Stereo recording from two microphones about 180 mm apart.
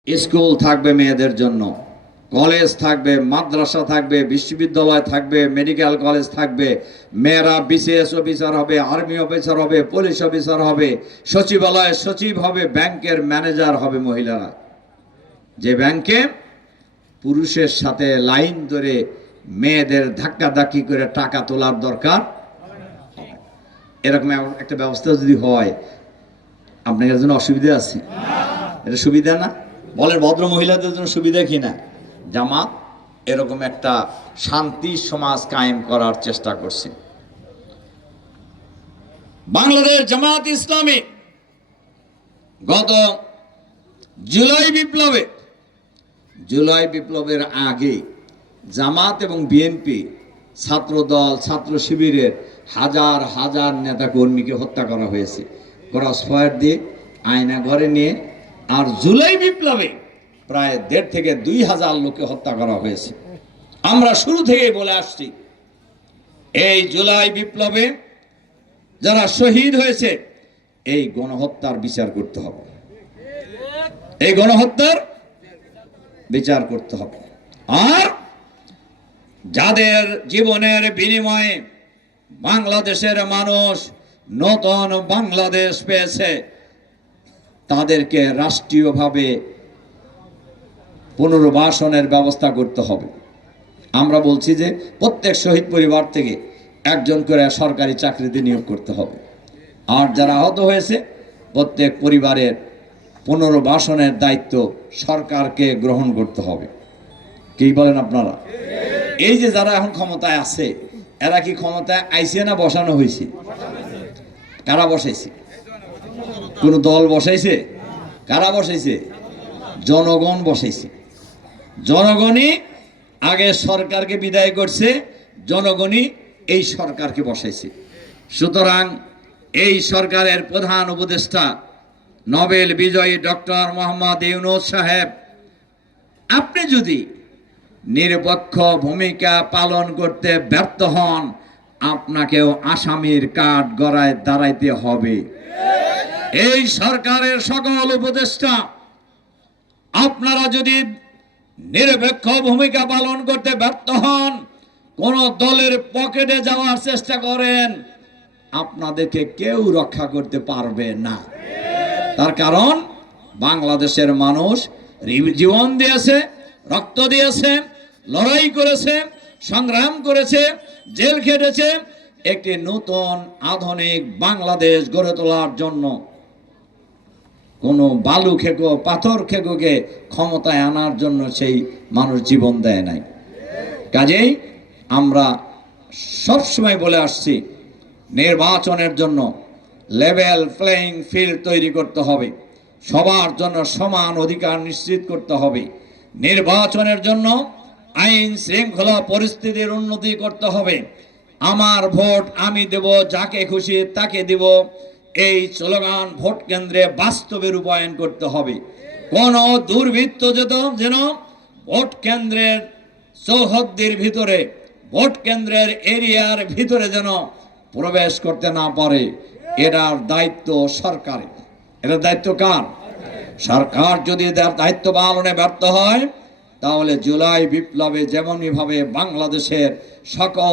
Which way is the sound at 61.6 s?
65° right (ahead or behind).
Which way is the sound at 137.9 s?
65° right (ahead or behind).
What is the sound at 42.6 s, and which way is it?
A man's voice, 60° right (ahead or behind).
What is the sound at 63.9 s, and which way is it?
A man's voice, 35° right (ahead or behind).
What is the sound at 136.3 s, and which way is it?
A man's voice, 65° right (ahead or behind).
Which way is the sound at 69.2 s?
70° right (ahead or behind).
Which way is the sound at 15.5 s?
70° right (ahead or behind).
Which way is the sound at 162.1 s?
65° right (ahead or behind).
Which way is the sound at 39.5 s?
50° right (ahead or behind).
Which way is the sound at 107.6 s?
65° right (ahead or behind).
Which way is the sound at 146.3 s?
65° right (ahead or behind).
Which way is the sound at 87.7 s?
70° right (ahead or behind).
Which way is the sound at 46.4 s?
65° right (ahead or behind).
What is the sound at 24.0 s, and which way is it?
A man's voice, 70° right (ahead or behind).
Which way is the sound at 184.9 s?
65° right (ahead or behind).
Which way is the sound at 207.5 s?
65° right (ahead or behind).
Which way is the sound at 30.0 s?
50° right (ahead or behind).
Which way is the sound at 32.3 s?
10° right (ahead or behind).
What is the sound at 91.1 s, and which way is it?
A man's voice, 70° right (ahead or behind).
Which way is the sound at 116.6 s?
70° right (ahead or behind).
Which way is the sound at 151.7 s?
65° right (ahead or behind).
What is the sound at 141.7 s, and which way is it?
Speech, 65° right (ahead or behind).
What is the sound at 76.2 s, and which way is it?
A man's voice, 70° right (ahead or behind).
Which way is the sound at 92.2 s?
70° right (ahead or behind).